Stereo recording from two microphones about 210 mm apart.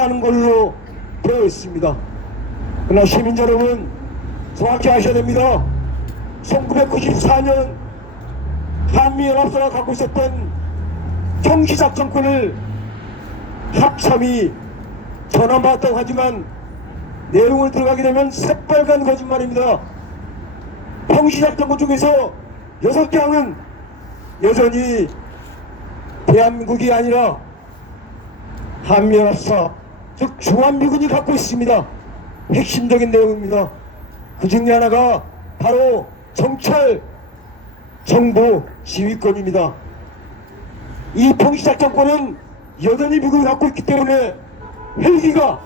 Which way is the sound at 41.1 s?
35° left (ahead or behind).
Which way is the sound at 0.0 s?
35° left (ahead or behind).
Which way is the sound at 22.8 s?
35° left (ahead or behind).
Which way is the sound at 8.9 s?
35° left (ahead or behind).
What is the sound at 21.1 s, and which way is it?
Speech, 35° left (ahead or behind).